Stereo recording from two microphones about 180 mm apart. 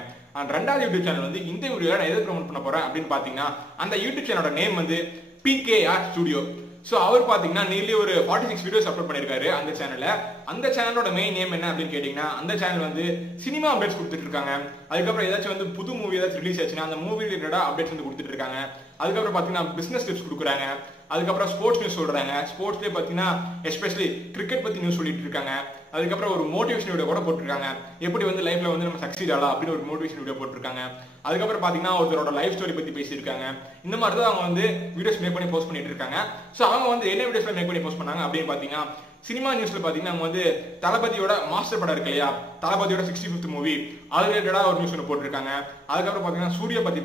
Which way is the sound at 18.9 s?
5° left (ahead or behind).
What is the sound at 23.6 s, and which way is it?
A man's voice, 5° left (ahead or behind).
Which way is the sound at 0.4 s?
5° left (ahead or behind).